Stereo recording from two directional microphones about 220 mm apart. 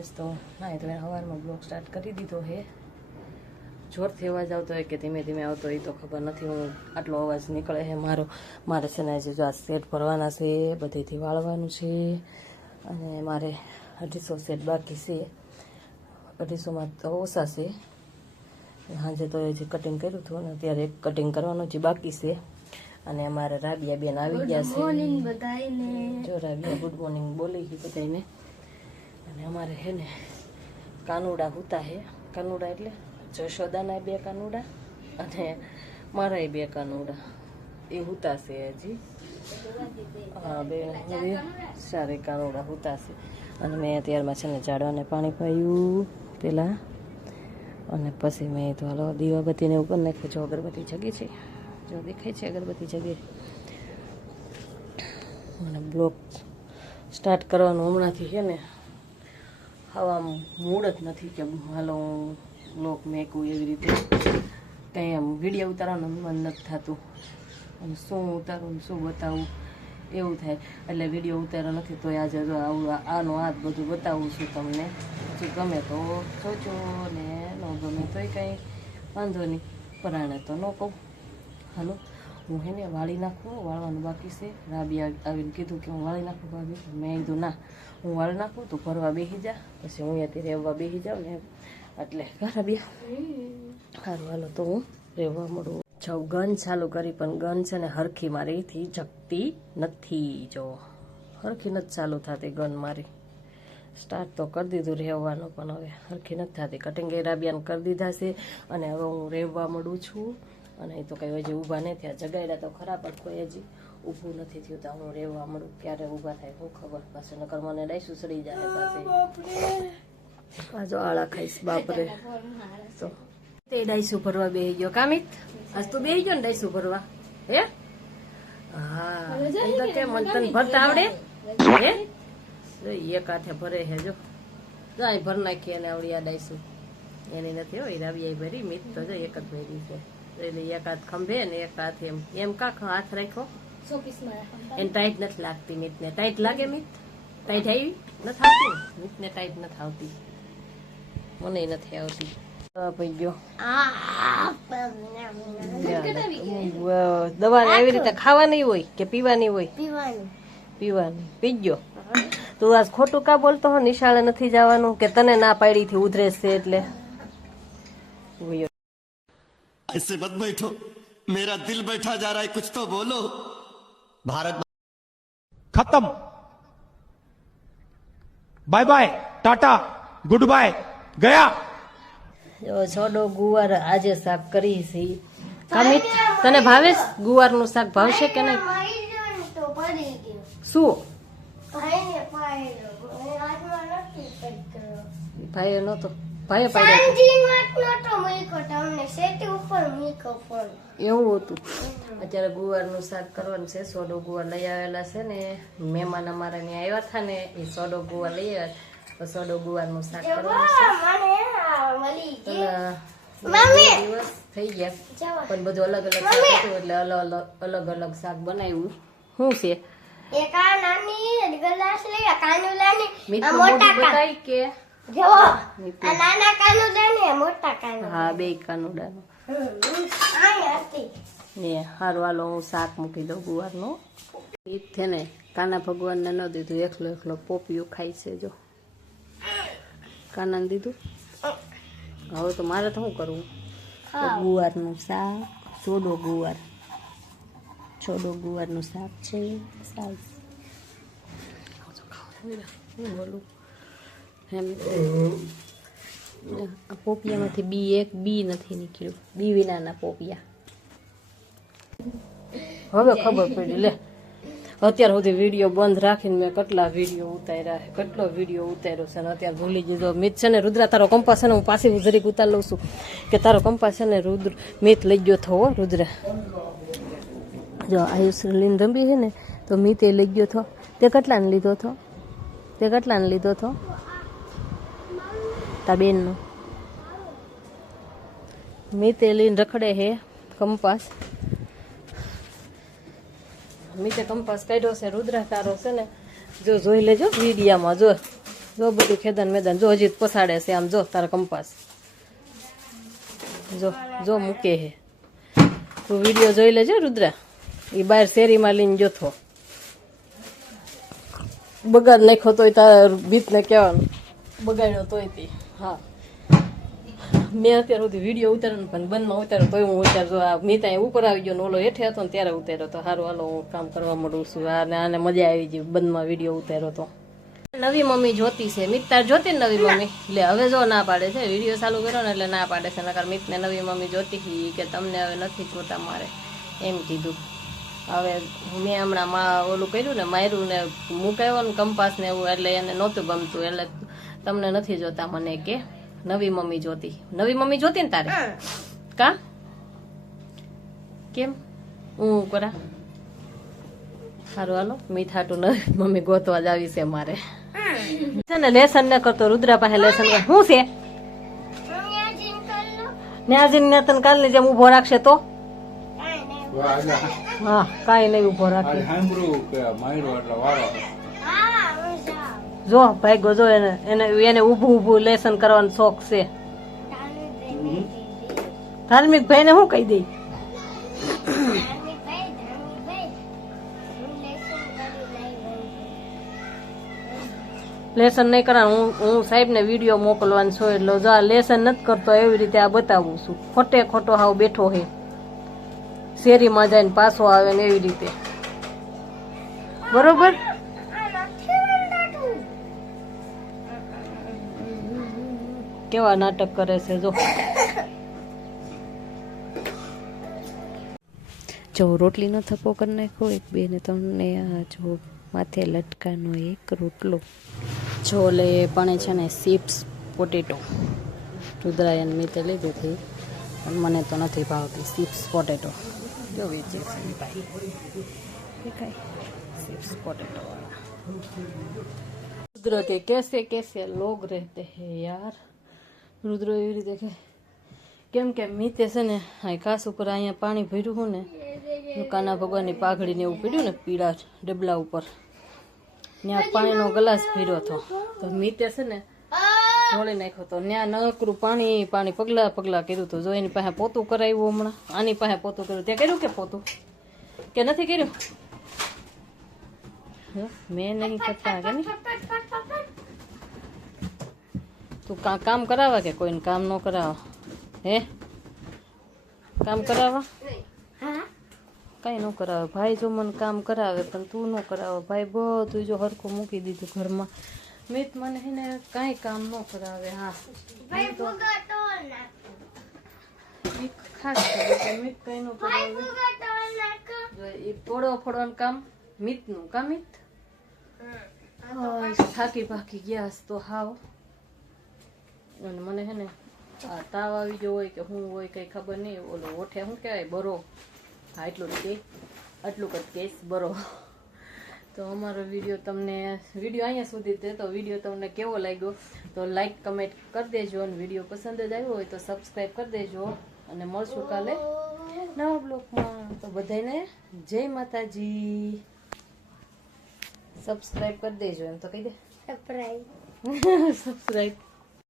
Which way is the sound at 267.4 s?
5° right (ahead or behind).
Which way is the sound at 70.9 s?
Centre (ahead or behind).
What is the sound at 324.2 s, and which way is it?
A woman's voice, 5° left (ahead or behind).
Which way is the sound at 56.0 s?
15° right (ahead or behind).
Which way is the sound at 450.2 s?
5° right (ahead or behind).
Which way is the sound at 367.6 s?
10° left (ahead or behind).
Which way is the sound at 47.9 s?
Centre (ahead or behind).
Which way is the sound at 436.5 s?
Centre (ahead or behind).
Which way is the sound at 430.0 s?
10° left (ahead or behind).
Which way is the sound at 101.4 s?
20° left (ahead or behind).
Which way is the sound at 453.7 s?
Centre (ahead or behind).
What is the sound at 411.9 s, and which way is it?
Speech, 45° left (ahead or behind).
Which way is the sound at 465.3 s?
5° left (ahead or behind).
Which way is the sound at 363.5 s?
10° left (ahead or behind).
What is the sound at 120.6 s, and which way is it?
Speech, 5° left (ahead or behind).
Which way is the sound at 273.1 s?
Centre (ahead or behind).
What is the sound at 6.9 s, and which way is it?
A woman's voice, 5° left (ahead or behind).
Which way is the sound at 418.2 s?
15° left (ahead or behind).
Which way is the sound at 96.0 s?
5° left (ahead or behind).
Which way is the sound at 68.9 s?
5° right (ahead or behind).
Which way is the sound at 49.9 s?
15° right (ahead or behind).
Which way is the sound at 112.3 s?
15° right (ahead or behind).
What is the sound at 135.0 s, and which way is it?
Speech, 15° left (ahead or behind).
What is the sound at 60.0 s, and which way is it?
Speech, centre (ahead or behind).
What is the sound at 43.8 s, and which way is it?
Speech, 5° right (ahead or behind).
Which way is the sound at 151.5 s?
Centre (ahead or behind).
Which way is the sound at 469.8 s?
5° left (ahead or behind).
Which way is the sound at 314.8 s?
Centre (ahead or behind).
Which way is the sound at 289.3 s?
5° left (ahead or behind).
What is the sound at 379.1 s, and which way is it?
A man's voice, 10° left (ahead or behind).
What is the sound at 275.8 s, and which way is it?
A woman's voice, 15° left (ahead or behind).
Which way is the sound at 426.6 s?
15° left (ahead or behind).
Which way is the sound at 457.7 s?
5° left (ahead or behind).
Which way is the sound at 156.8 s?
Centre (ahead or behind).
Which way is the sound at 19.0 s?
10° left (ahead or behind).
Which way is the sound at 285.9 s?
10° left (ahead or behind).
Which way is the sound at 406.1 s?
Centre (ahead or behind).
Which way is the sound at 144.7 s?
10° left (ahead or behind).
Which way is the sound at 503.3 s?
10° right (ahead or behind).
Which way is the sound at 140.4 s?
10° left (ahead or behind).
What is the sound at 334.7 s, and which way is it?
A woman's voice, 5° right (ahead or behind).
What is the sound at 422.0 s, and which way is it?
Speech, 20° left (ahead or behind).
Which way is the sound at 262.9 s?
10° left (ahead or behind).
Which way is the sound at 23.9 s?
15° left (ahead or behind).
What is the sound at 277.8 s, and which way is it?
A woman's voice, 10° left (ahead or behind).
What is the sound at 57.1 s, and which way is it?
Speech, 5° right (ahead or behind).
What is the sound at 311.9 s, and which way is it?
Speech, 15° left (ahead or behind).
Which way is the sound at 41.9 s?
10° right (ahead or behind).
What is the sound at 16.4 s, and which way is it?
A woman's voice, 15° left (ahead or behind).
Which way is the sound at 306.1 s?
5° left (ahead or behind).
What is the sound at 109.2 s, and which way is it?
Speech, centre (ahead or behind).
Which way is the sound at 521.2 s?
10° left (ahead or behind).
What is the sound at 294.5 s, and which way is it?
Speech, centre (ahead or behind).